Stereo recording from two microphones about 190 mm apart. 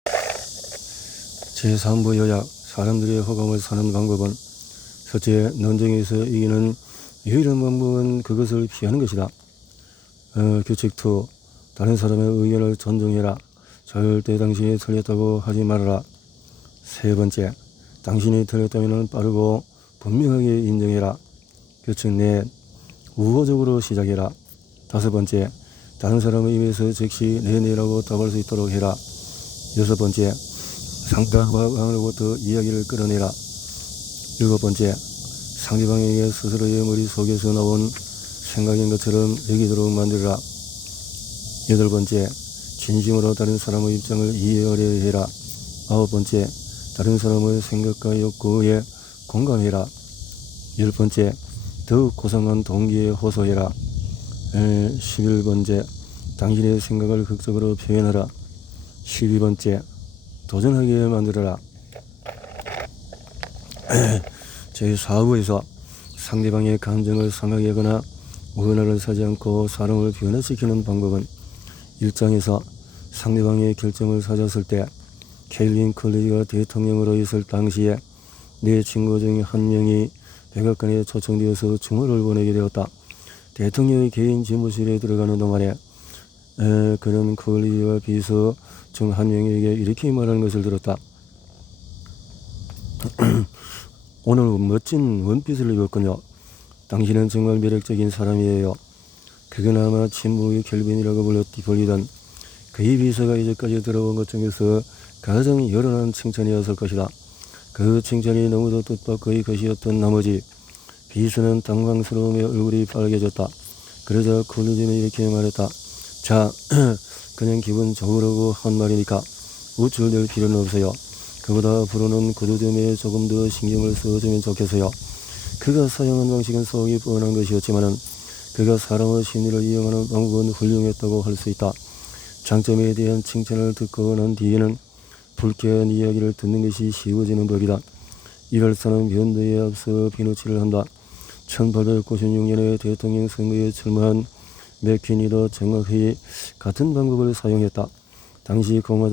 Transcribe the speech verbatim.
제삼 부 요약, 사람들의 호감을 사는 방법은 첫째, 논쟁에서 이기는 유일한 방법은 그것을 피하는 것이다. 어, 규칙 이, 다른 사람의 의견을 존중해라. 절대 당신이 틀렸다고 하지 말아라. 세 번째, 당신이 틀렸다면 빠르고 분명하게 인정해라. 규칙 사, 우호적으로 시작해라. 다섯 번째, 다른 사람의 입에서 즉시 네네라고 답할 수 있도록 해라. 여섯 번째, 상대방으로부터 이야기를 끌어내라. 일곱 번째, 상대방에게 스스로의 머릿속에서 나온 생각인 것처럼 여기도록 만들어라. 여덟 번째, 진심으로 다른 사람의 입장을 이해하려 해라. 아홉 번째, 다른 사람의 생각과 욕구에 공감해라. 열 번째, 더욱 고상한 동기에 호소해라. 에, 십일 번째, 당신의 생각을 극적으로 표현하라. 십이 번째, 도전하게 만들어라. 제사 부에서 상대방의 감정을 상하게 하거나 원한을 사지 않고 사람을 변화시키는 방법은 일 장에서 상대방의 결정을 사졌을 때 켈빈 클리지가 대통령으로 있을 당시에 내 친구 중 한 명이 백악관에 초청되어서 주문을 보내게 되었다. 대통령의 개인 집무실에 들어가는 동안에 에, 그는 클리지와 비서 중 한 명에게 이렇게 말하는 것을 들었다. 오늘 멋진 원피스를 입었군요. 당신은 정말 매력적인 사람이에요. 그건 아마 친구의 켈빈이라고 불리던 그의 비서가 이제까지 들어온 것 중에서 가장 여론한 칭찬이었을 것이다. 그 칭찬이 너무도 뜻밖의 것이었던 나머지 비서는 당황스러움에 얼굴이 빨개졌다. 그러자 클리지는 이렇게 말했다. 자, 그냥 기분 좋으라고 한 말이니까 우쭐댈 필요는 없어요. 그보다 앞으로는 그 점에 조금 더 신경을 써주면 좋겠어요. 그가 사용한 방식은 속이 뻔한 것이었지만은 그가 사람의 심리를 이용하는 방법은 훌륭했다고 할 수 있다. 장점에 대한 칭찬을 듣고 난 뒤에는 불쾌한 이야기를 듣는 것이 쉬워지는 법이다. 이랄사는 변도에 앞서 비누칠을 한다. 천팔백구십육 년에 대통령 선거에 출마한 맥키니도 정확히 같은 방법을 사용했다. 당시 공화당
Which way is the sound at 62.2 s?
10° left (ahead or behind).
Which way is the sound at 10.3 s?
10° left (ahead or behind).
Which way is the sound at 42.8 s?
15° left (ahead or behind).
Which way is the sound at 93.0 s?
15° left (ahead or behind).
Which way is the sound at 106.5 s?
10° left (ahead or behind).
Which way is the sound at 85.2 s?
10° left (ahead or behind).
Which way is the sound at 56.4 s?
15° left (ahead or behind).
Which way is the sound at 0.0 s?
10° left (ahead or behind).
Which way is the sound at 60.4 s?
20° left (ahead or behind).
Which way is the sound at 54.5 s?
20° left (ahead or behind).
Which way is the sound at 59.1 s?
20° left (ahead or behind).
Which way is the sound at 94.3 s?
15° left (ahead or behind).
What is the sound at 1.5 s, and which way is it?
Speech, centre (ahead or behind).